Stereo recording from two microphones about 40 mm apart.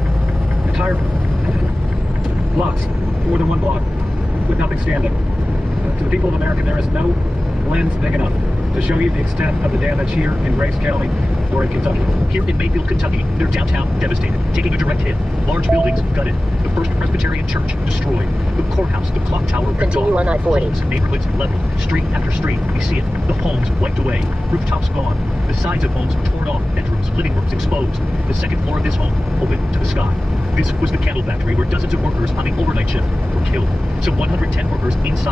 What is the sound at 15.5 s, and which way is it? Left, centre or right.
Speech, right.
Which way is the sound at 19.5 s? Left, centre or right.
Right.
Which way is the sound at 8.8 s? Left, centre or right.
Right.